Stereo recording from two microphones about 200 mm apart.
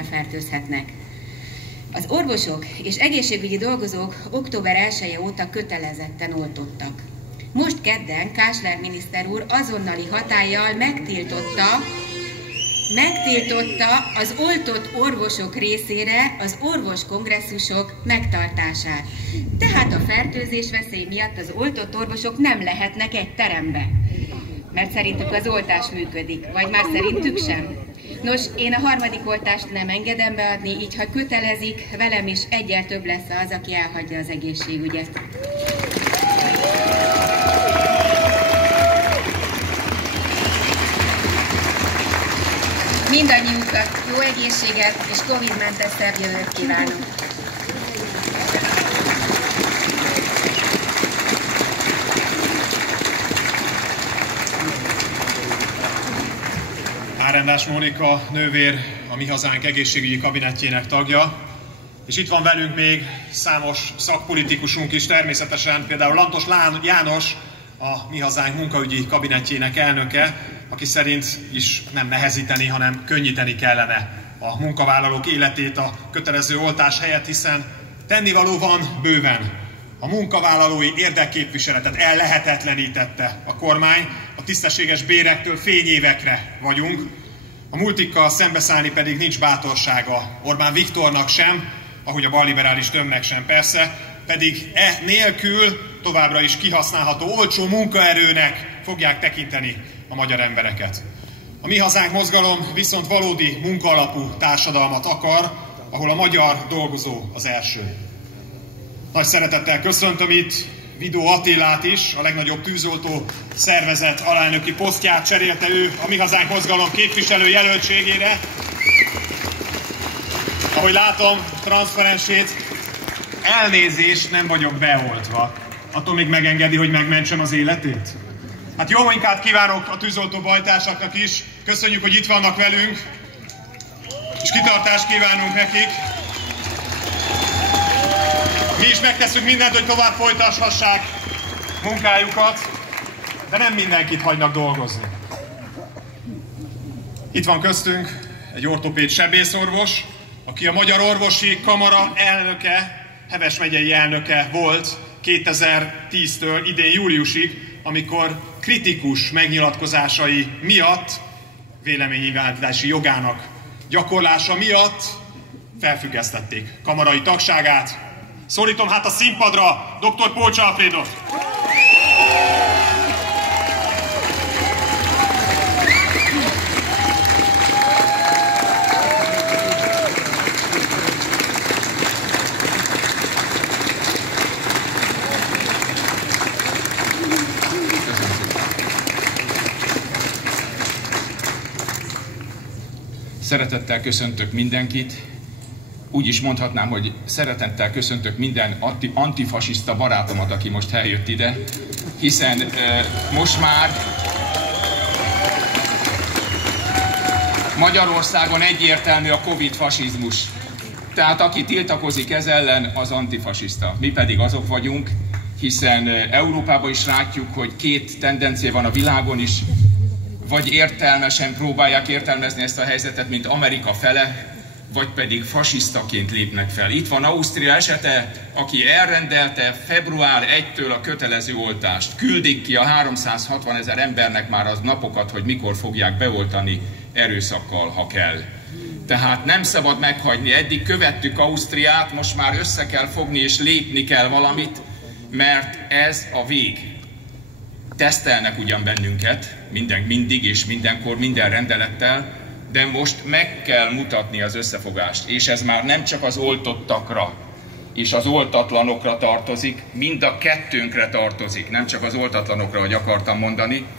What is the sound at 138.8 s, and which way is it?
A man's voice, 50° right (ahead or behind).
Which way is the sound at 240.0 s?
60° right (ahead or behind).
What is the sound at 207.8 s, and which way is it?
Speech, 55° right (ahead or behind).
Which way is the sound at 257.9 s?
25° left (ahead or behind).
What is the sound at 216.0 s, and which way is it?
A man's voice, 55° right (ahead or behind).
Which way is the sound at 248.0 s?
65° right (ahead or behind).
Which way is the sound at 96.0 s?
45° right (ahead or behind).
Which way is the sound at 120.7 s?
45° right (ahead or behind).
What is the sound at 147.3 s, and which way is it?
A man's voice, 45° right (ahead or behind).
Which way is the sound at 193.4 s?
55° right (ahead or behind).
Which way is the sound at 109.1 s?
45° right (ahead or behind).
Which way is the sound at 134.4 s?
55° right (ahead or behind).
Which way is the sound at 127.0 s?
55° left (ahead or behind).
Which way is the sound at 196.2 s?
55° right (ahead or behind).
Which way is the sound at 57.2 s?
55° right (ahead or behind).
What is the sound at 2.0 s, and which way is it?
Speech, 55° right (ahead or behind).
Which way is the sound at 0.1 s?
55° right (ahead or behind).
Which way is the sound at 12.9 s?
55° right (ahead or behind).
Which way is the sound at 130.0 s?
40° right (ahead or behind).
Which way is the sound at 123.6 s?
5° left (ahead or behind).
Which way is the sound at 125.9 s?
35° left (ahead or behind).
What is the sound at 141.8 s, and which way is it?
Speech, 10° left (ahead or behind).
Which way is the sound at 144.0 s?
25° left (ahead or behind).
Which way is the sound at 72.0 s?
55° right (ahead or behind).